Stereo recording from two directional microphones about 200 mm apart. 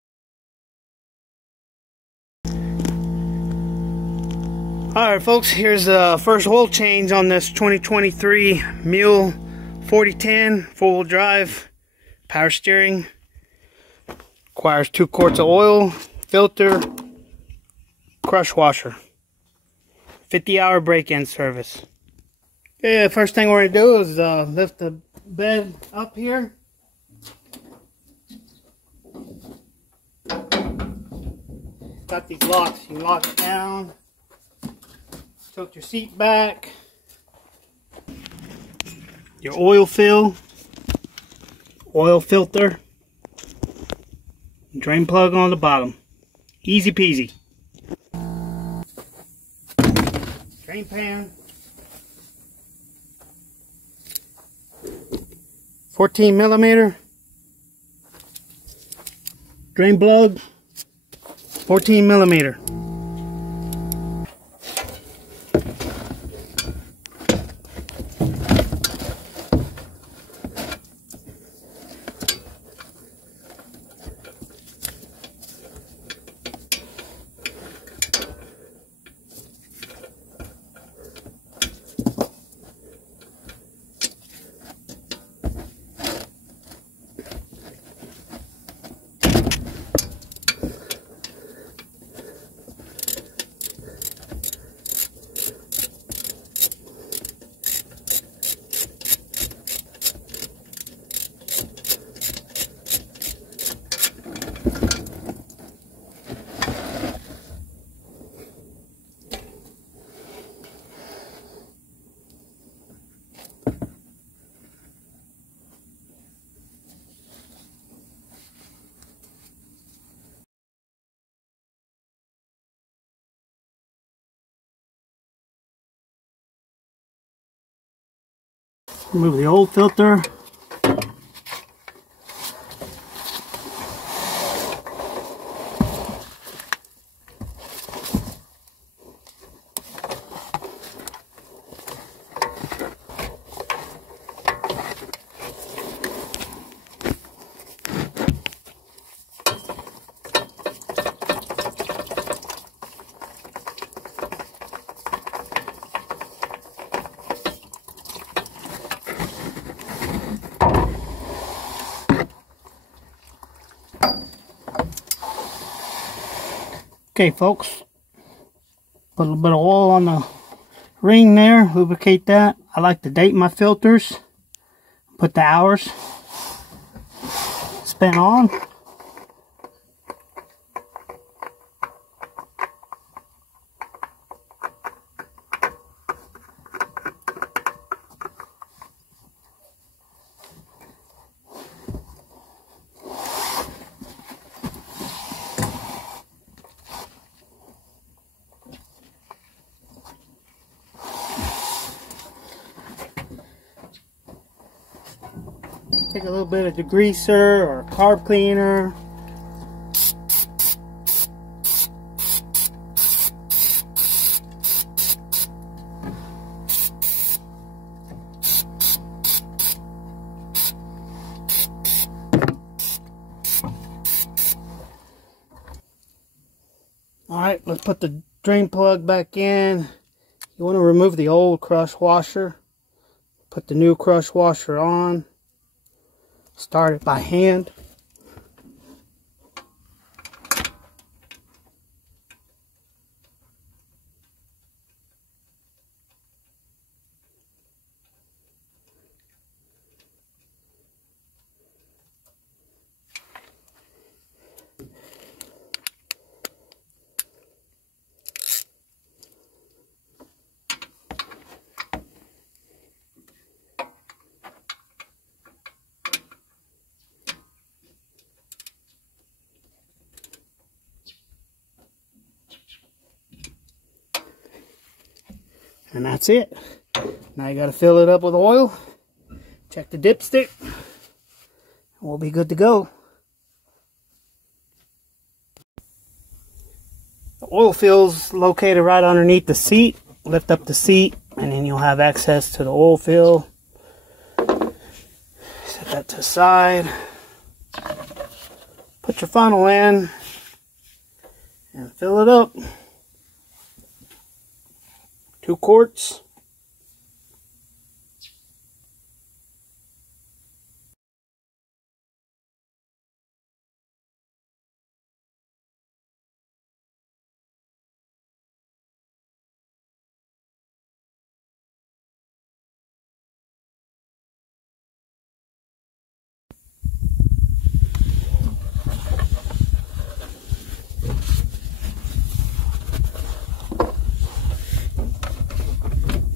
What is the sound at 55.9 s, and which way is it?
Speech, 25° right (ahead or behind).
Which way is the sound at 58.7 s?
40° right (ahead or behind).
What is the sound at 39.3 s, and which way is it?
Speech, centre (ahead or behind).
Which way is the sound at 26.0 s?
20° left (ahead or behind).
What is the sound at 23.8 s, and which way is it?
A man's voice, 30° left (ahead or behind).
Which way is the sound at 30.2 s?
20° left (ahead or behind).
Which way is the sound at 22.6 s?
Centre (ahead or behind).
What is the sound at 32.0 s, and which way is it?
Speech, 20° left (ahead or behind).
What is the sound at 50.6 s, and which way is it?
Speech, 50° right (ahead or behind).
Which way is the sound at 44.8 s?
10° left (ahead or behind).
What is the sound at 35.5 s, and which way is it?
Speech, 20° left (ahead or behind).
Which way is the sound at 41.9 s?
15° left (ahead or behind).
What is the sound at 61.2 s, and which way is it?
Speech, 20° right (ahead or behind).